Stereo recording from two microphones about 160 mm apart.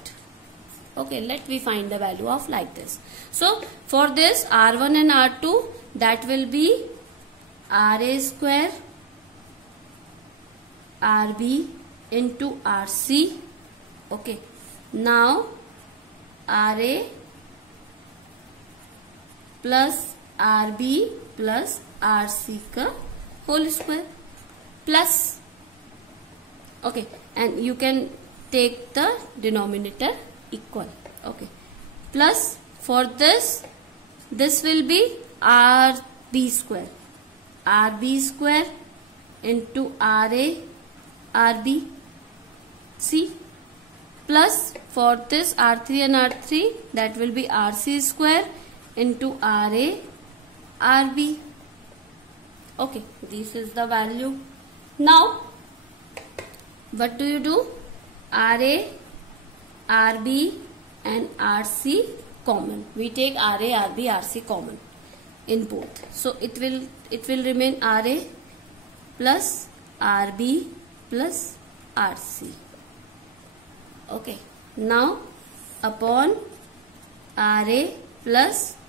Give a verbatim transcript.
Okay, let me find the value of like this. So for this R one and R two, that will be R A square R B into R C. Okay, now R A plus R B plus R C का whole square plus. Okay, and you can take the denominator equal. Okay, plus for this, this will be R B square, R B square into R A R B C, plus for this R three and R three, that will be R C square into R A R B. Okay, this is the value. Now what do you do? R A, R B and R C common. We take R A, R B, R C common in both. So it will it will remain R A plus R B plus R C. Okay. Now upon R A plus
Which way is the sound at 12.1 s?
90° right.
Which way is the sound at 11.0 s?
80° right.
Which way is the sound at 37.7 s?
75° right (ahead or behind).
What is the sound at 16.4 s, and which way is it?
A woman's voice, 70° right (ahead or behind).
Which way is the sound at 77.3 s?
70° right (ahead or behind).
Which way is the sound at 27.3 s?
70° right (ahead or behind).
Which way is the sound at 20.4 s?
85° right.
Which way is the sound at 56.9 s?
75° right (ahead or behind).